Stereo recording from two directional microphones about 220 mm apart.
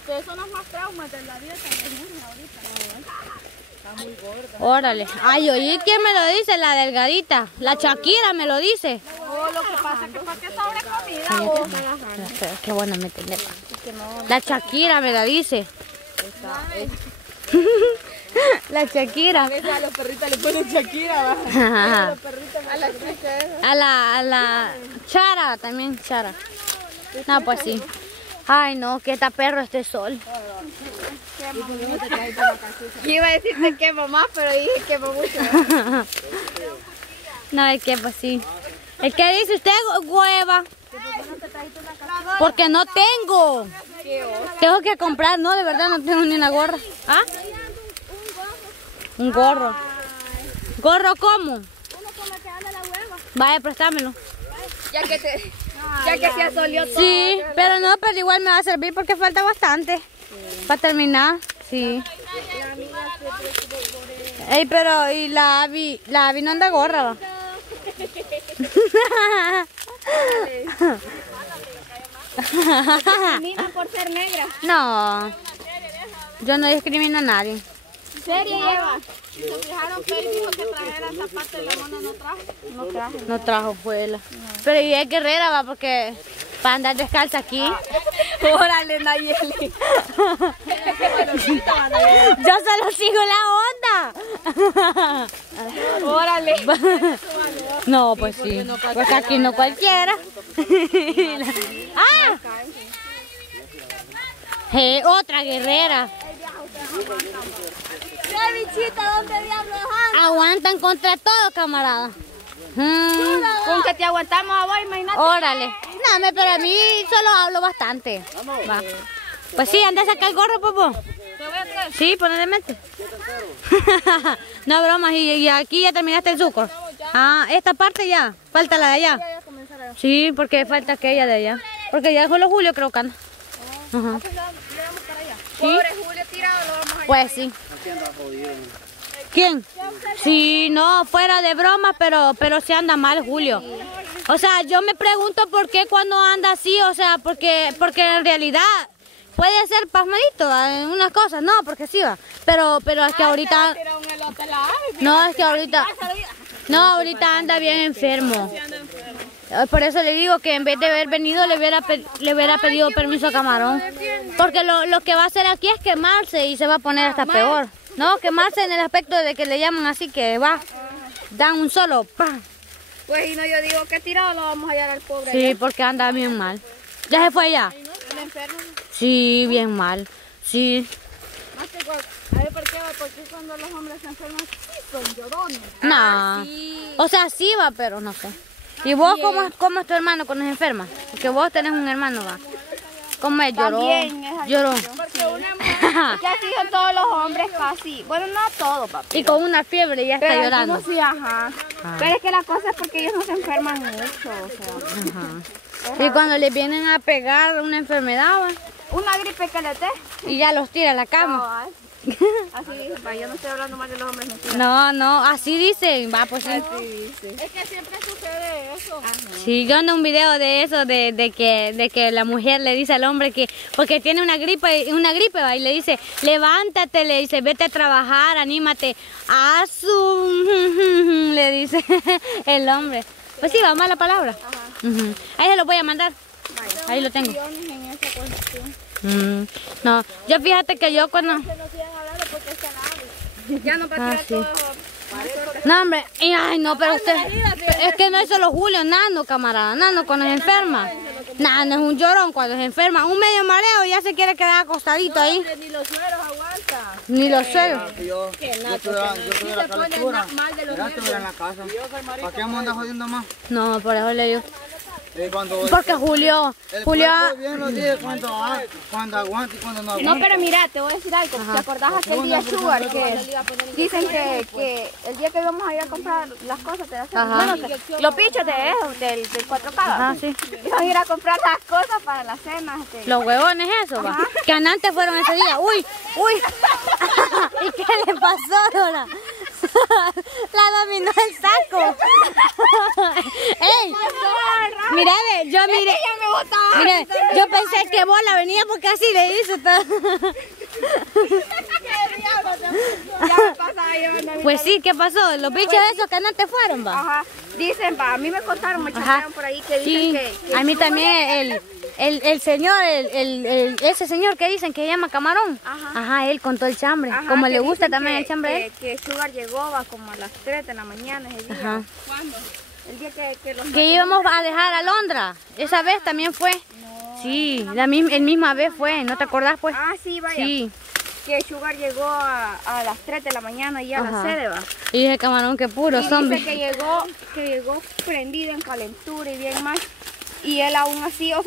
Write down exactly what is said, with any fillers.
Que eso no es más traumas de la dieta que es ahorita. Está muy gorda. Órale. Ay, oí, ¿quién me lo dice? La delgadita. La Shakira me lo dice. Oh, lo que pasa es que para qué sobre comida. Oh. Qué bueno me tenía. La Shakira me la dice. La Shakira. A veces a los perritos le ponen Shakira. A los perritos a la chica. A la, a la Chara también, Chara. No, pues sí. Ay, no, que está perro este sol. Yo iba a decir que quema más, pero dije que quema mucho. No, es que pues sí. ¿El qué dice usted, hueva? Porque no tengo. Tengo que comprar, no, de verdad no tengo ni una gorra. ¿Ah? Un gorro. ¿Gorro cómo? Uno con la que anda la hueva. Vaya, préstamelo. Ya que te... Ya que se asolió todo. Sí, pero no, pero igual me va a servir porque falta bastante. Sí. Para terminar, sí. Ey, pero y la Abby, la Abby no anda gorra, va. ¿Discrimina por ser negra? No, yo no discrimino a nadie. ¿En serio, Eva? Si se fijaron que él dijo que trajera zapatos de la mona, no trajo. No trajo. No trajo, fuela. No. Pero ella es guerrera, va, porque para andar descalza aquí. Órale, Nayeli. Yo solo sigo la onda. Órale. No, pues sí. Porque aquí no cualquiera. ¡Ah! Hey, otra guerrera. Bichita, ¿dónde diablos andan? Aguantan contra todo, camarada. Hmm. Con que te aguantamos a vos, imagínate. Órale. No, pero a mí solo hablo bastante. Va. Pues sí, anda a sacar el gorro, Popo. ¿Te voy a traer? Sí, ponle mente. No, bromas, y, y aquí ya terminaste el suco. Ah, esta parte ya. Falta la de allá. Sí, porque falta aquella de allá. Porque ya solo Julio creo que anda. Ajá. ¿Sí? Pobre Julio tirado, lo vamos a Pues sí. ¿Quién? Sí, no, fuera de broma, pero pero se anda mal Julio. O sea, yo me pregunto por qué cuando anda así, o sea, porque porque en realidad puede ser pasmadito en unas cosas, no, porque sí va. Pero pero es que ahorita No, es que ahorita No, ahorita anda bien enfermo. Por eso le digo que en vez de haber venido le hubiera, le hubiera pedido permiso a Camarón. Porque lo, lo que va a hacer aquí es quemarse y se va a poner hasta peor. No, quemarse en el aspecto de que le llaman así que va, dan un solo pa. Pues y no, yo digo que tirado lo vamos a hallar al pobre. Sí, porque anda bien mal. ¿Ya se fue ya? ¿El enfermo? Sí, bien mal. Sí. Más que cuando, a ver, ¿por qué va? Porque cuando los hombres se enferman, sí son llorones. No. Ah, sí. O sea, sí va, pero no sé. ¿Y vos cómo, cómo es tu hermano cuando se enferma? Porque vos tenés un hermano, va. ¿Cómo es? Lloró. También es lloró. Porque una mujer, ya sí son todos los hombres casi. Bueno, no todos, papá. Y con una fiebre ya está llorando. Pero sí, ajá. Ah. Pero es que la cosa es porque ellos no se enferman mucho, o sea. Ajá. Y cuando les vienen a pegar una enfermedad, ¿va? Una gripe que le dé. Y ya los tira a la cama. No, así dice, pa, yo no estoy hablando mal de los hombres. No, no, no, así dicen, va, pues sí. Así dice. Es que siempre sucede eso. Ajá. Sí, yo ando un video de eso, de, de, que, de que la mujer le dice al hombre que, porque tiene una gripe, una gripe, va, y le dice, levántate, le dice, vete a trabajar, anímate, a su, le dice el hombre. Pues sí, va, mala palabra. Ajá. Uh-huh. Ahí se lo voy a mandar. Vaya. Ahí lo tengo. Mm, no, yo fíjate que yo cuando... Ya no ah, sí. todo... No, hombre, y, ay, no, pero usted... Es que no es solo Julio, Nano, camarada, Nano cuando se enferma. Nano es un llorón cuando se enferma. Un medio mareo y ya se quiere quedar acostadito ahí. Ni los sueros aguanta. Ni los sueros. Yo estoy en la calentura. Ya estuviera en la casa. ¿Para qué vamos a andar jodiendo más? No, por eso le digo. Porque Julio, Julio... Bien lo dice cuando, cuando aguanta y cuando no aguanta. No, pero mira, te voy a decir algo. Ajá. ¿Te acordás aquel día, Sugar, que dicen que, que el día que íbamos a ir a comprar las cosas te hacen... Bueno, te, los pichos de eso, del, del cuatro K. Ah, sí. Íbamos a ir a comprar las cosas para la cena. Este. Los huevones eso, va. Que antes fueron ese día. Uy, uy. ¿Y qué le pasó, Dora? La dominó el saco. ¡Ey! Mira, yo miré. Mire, yo pensé que vos la venía porque así le hizo todo. Pues sí, ¿qué pasó? Los bichos esos que antes fueron, va. Ajá. Dicen, va, a mí me contaron, me chatearon por ahí que dicen sí. que, que... A mí también el... El, el señor, el, el, el, ese señor que dicen que se llama Camarón, ajá, ajá él contó el chambre, ajá, como le gusta también que, el chambre que, él. Que Sugar llegó va como a las tres de la mañana ese día. Ajá. ¿Cuándo? El día que, que los... Que íbamos a dejar a Londra, esa ah, vez también fue. No, sí, la misma, el misma vez fue, ¿no te acordás pues? Ah, sí, vaya. Sí. Que Sugar llegó a, a las tres de la mañana y a ajá, la sede, va. Y dije Camarón que puro zombie. Dice que llegó, que llegó prendido en calentura y bien más. Y él aún así, o sea,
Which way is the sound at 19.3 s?
20° left (ahead or behind).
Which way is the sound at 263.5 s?
20° left (ahead or behind).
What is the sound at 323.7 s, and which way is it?
Speech, 15° left (ahead or behind).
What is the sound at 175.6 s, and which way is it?
Speech, 10° left (ahead or behind).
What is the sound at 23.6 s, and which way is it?
A woman's voice, 25° left (ahead or behind).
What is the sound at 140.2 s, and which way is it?
Speech, 25° left (ahead or behind).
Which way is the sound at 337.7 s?
45° right (ahead or behind).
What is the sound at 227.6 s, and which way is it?
Speech, 30° left (ahead or behind).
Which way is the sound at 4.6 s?
20° left (ahead or behind).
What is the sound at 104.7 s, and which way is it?
Speech, 20° left (ahead or behind).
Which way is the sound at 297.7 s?
30° left (ahead or behind).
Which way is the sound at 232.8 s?
25° left (ahead or behind).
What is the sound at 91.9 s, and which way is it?
Speech, 20° left (ahead or behind).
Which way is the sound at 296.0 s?
Centre (ahead or behind).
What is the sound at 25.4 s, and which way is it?
A woman's voice, 15° left (ahead or behind).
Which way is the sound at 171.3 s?
15° left (ahead or behind).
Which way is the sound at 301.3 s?
50° left (ahead or behind).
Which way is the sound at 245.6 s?
10° left (ahead or behind).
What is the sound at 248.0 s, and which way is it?
Speech, 25° left (ahead or behind).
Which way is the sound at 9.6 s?
30° right (ahead or behind).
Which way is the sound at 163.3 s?
10° left (ahead or behind).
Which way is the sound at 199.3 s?
15° left (ahead or behind).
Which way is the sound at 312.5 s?
10° right (ahead or behind).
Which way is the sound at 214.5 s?
15° left (ahead or behind).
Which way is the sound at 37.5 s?
25° left (ahead or behind).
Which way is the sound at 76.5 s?
15° left (ahead or behind).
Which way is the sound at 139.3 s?
15° right (ahead or behind).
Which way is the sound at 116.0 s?
15° left (ahead or behind).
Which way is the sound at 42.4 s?
20° left (ahead or behind).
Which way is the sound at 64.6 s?
10° left (ahead or behind).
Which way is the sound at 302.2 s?
25° left (ahead or behind).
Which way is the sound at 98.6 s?
50° left (ahead or behind).